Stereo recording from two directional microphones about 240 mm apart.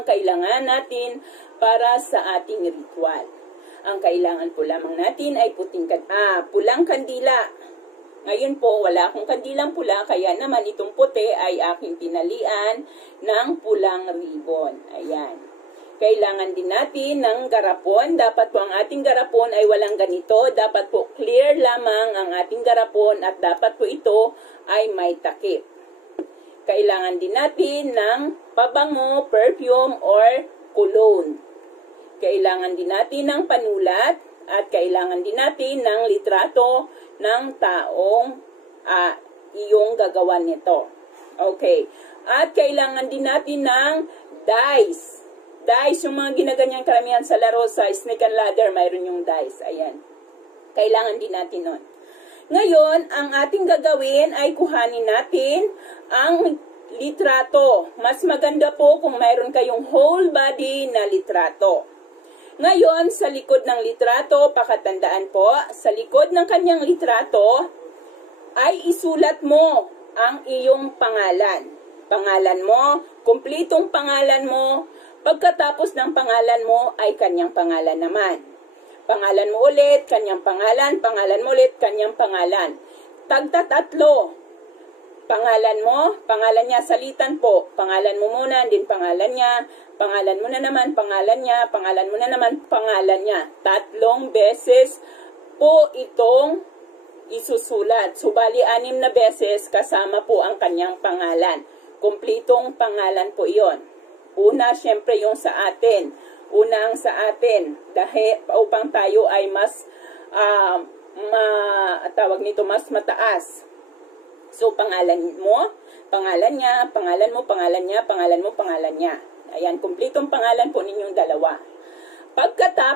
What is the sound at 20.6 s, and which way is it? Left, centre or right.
A woman's voice, left.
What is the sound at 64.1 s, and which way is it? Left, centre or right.
A woman's voice, left.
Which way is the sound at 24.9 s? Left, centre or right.
Left.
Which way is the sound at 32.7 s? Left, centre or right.
Left.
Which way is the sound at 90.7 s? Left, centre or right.
Left.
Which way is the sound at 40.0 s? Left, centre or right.
Left.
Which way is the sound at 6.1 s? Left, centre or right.
Left.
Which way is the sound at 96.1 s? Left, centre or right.
Left.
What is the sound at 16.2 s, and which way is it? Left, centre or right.
A woman's voice, left.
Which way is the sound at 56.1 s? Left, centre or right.
Left.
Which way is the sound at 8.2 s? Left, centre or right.
Left.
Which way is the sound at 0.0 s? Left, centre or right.
Left.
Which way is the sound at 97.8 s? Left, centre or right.
Left.